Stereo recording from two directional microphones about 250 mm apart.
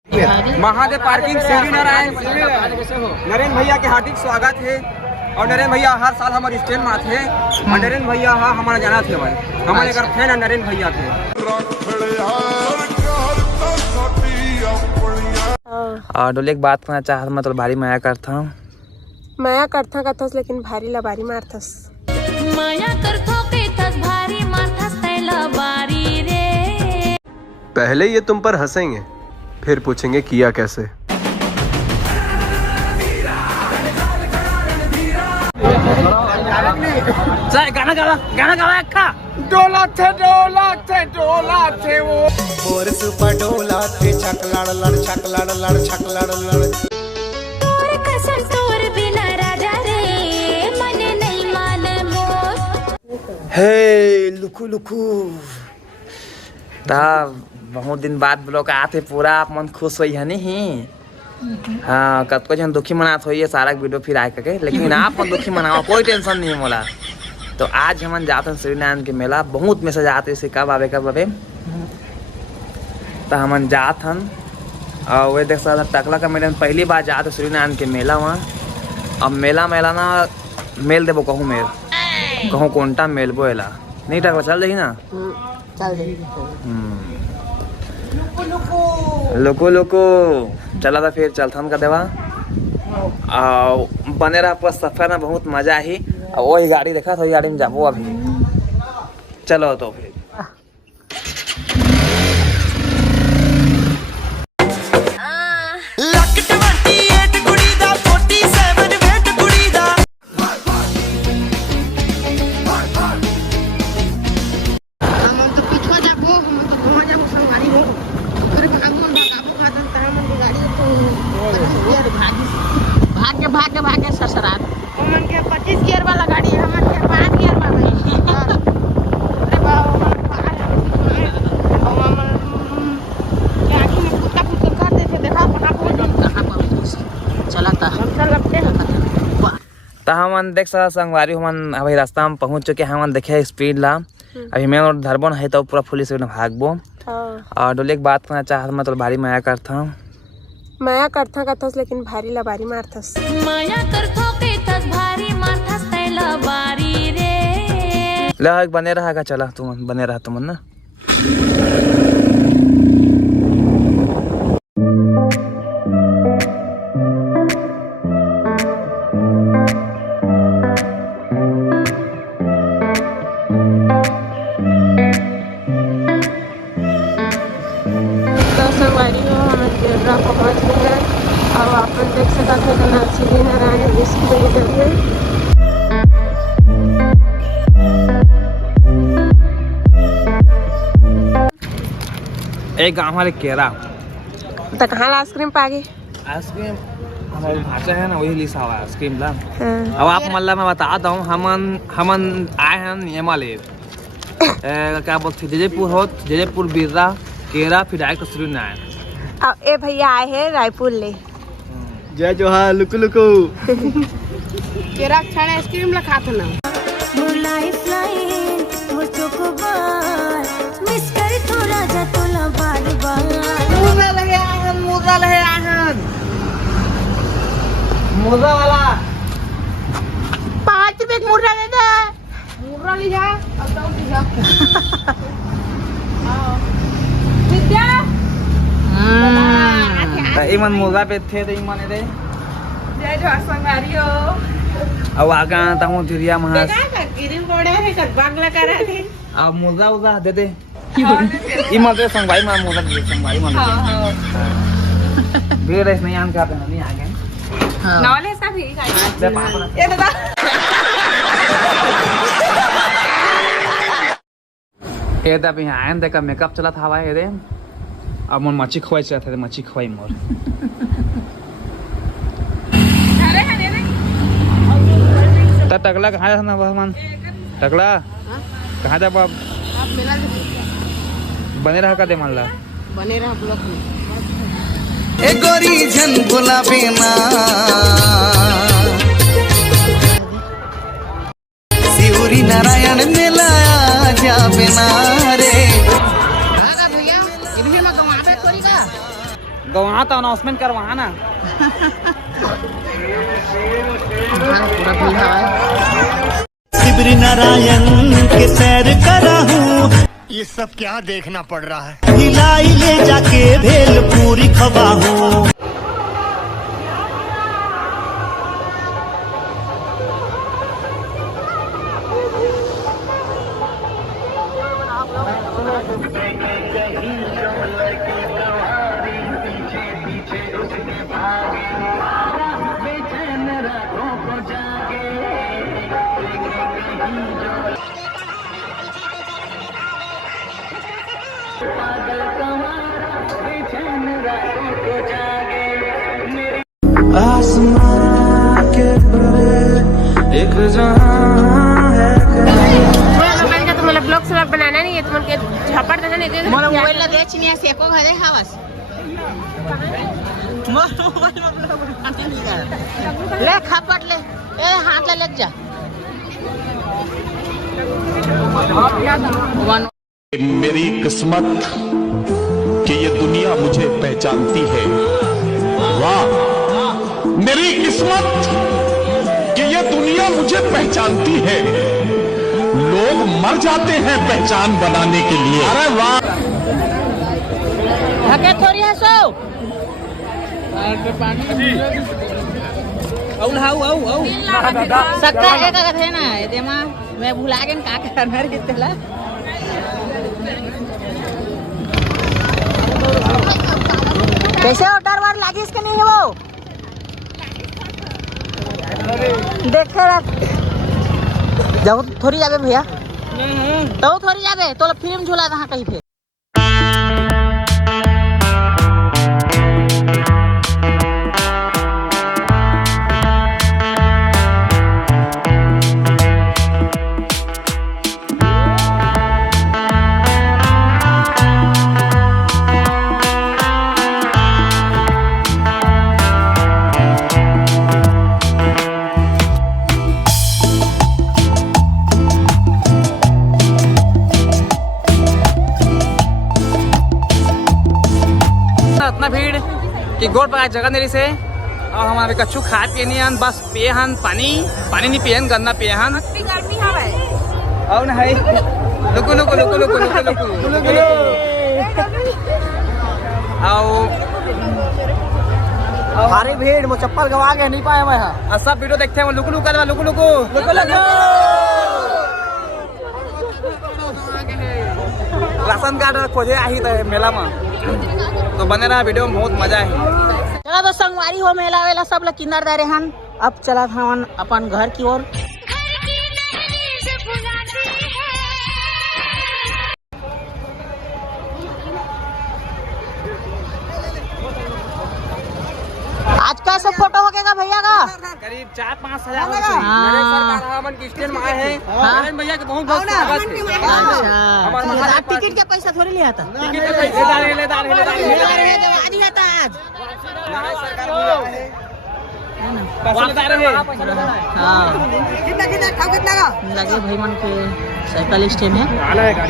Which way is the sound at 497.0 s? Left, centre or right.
Centre.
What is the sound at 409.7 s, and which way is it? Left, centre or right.
Speech, centre.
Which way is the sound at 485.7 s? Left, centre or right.
Centre.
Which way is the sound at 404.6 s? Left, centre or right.
Centre.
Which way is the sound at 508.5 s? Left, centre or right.
Right.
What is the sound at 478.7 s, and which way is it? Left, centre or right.
Speech, centre.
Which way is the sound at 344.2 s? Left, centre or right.
Centre.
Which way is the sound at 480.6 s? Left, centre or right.
Centre.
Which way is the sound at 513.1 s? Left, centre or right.
Centre.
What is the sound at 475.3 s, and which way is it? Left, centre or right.
Speech, centre.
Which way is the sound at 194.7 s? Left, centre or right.
Centre.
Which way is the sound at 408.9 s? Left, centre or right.
Centre.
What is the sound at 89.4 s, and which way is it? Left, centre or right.
Speech, centre.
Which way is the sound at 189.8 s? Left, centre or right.
Centre.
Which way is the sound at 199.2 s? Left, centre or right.
Centre.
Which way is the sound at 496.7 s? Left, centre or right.
Centre.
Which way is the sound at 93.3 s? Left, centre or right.
Centre.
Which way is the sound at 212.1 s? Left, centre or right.
Centre.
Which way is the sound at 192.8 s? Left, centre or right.
Centre.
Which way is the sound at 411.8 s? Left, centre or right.
Centre.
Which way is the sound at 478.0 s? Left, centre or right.
Centre.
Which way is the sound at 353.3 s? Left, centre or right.
Centre.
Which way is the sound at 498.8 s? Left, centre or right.
Centre.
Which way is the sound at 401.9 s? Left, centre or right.
Centre.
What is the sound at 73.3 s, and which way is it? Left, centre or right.
Speech, centre.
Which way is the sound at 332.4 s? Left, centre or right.
Centre.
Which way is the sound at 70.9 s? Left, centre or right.
Centre.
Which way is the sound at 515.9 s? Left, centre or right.
Centre.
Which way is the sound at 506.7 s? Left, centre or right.
Centre.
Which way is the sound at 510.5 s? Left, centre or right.
Centre.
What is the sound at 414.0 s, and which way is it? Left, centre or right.
Speech, centre.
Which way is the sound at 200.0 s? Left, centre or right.
Centre.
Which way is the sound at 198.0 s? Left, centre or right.
Right.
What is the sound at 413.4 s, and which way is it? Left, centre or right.
Speech, right.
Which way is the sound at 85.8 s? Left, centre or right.
Centre.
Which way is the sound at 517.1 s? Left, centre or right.
Centre.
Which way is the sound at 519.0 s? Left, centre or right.
Centre.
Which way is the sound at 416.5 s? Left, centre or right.
Centre.